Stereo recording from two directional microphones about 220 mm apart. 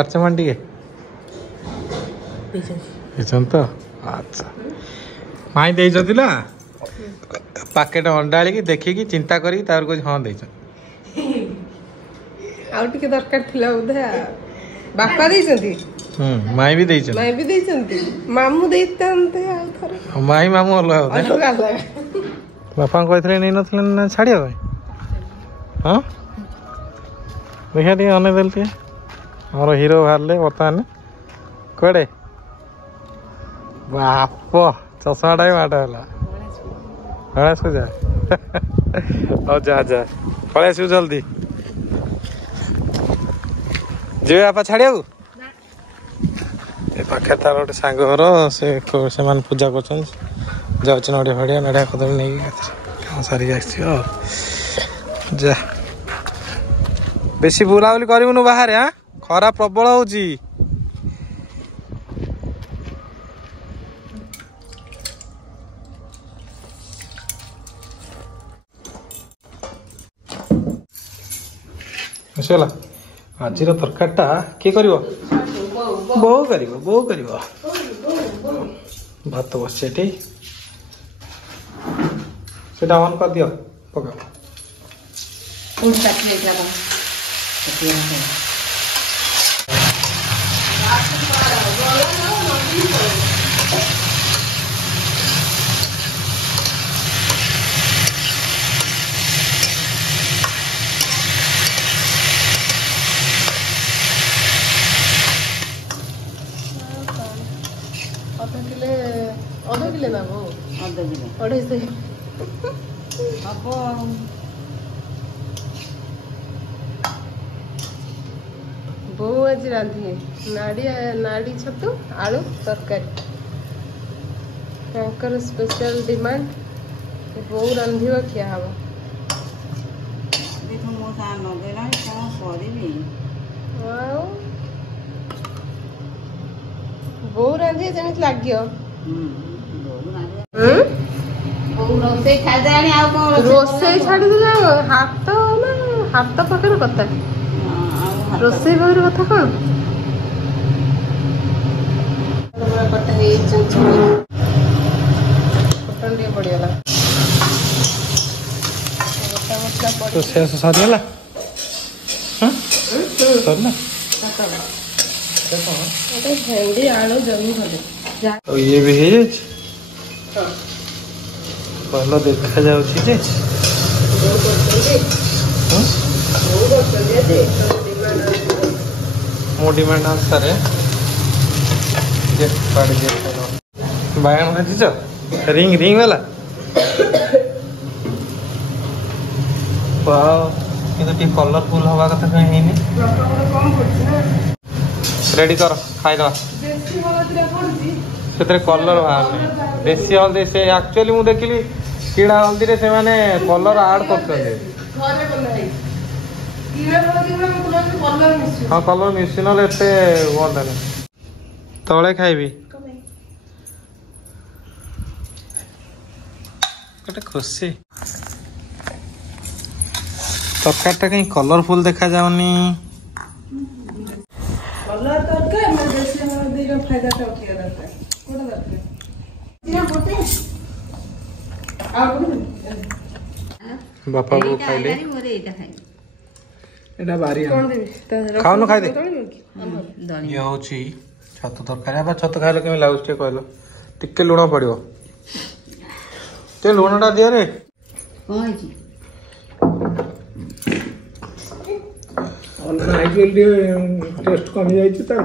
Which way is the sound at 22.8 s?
10° right (ahead or behind).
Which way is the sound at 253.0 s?
Centre (ahead or behind).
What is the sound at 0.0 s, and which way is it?
Speech, 5° left (ahead or behind).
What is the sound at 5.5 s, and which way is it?
Speech, 5° left (ahead or behind).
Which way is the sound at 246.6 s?
15° left (ahead or behind).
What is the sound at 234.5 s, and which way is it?
A woman's voice, 40° left (ahead or behind).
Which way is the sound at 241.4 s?
10° left (ahead or behind).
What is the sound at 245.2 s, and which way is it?
Dog, 45° left (ahead or behind).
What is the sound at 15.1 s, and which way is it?
Speech, 5° left (ahead or behind).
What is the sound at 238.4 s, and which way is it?
A man's voice, 10° left (ahead or behind).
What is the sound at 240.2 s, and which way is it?
Speech, centre (ahead or behind).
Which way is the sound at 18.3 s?
5° left (ahead or behind).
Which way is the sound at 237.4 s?
45° left (ahead or behind).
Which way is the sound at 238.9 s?
45° left (ahead or behind).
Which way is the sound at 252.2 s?
10° left (ahead or behind).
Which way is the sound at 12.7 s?
5° left (ahead or behind).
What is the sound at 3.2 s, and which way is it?
A woman's voice, 5° left (ahead or behind).